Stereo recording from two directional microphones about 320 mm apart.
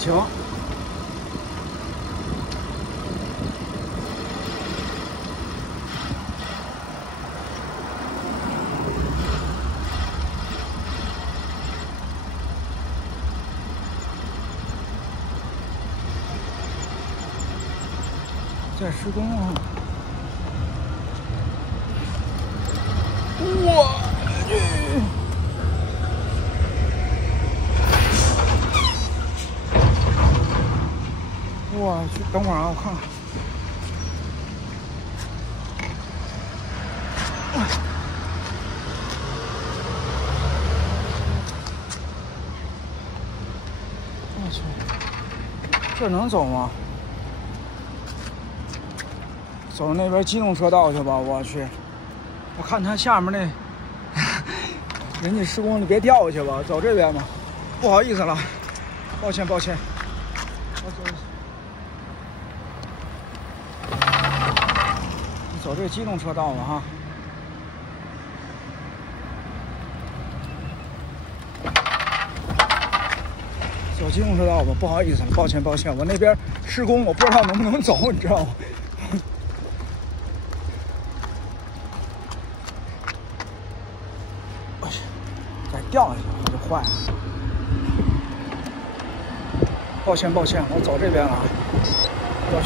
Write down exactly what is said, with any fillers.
行。在施工啊！我去！我去，等会儿啊，我看看。我去，这能走吗？ 走那边机动车道去吧，我去！我看他下面那人家施工，你别掉下去吧，走这边吧。不好意思了，抱歉抱歉。我走，你走这机动车道吧哈。走机动车道吧，不好意思了，抱歉抱歉，我那边施工，我不知道能不能走，你知道吗？ 掉下去我就坏了，抱歉抱歉，我走这边了啊。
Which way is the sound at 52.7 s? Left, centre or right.
Centre.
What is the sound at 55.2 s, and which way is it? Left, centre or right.
Speech, centre.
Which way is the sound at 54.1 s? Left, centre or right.
Centre.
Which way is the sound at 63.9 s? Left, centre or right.
Centre.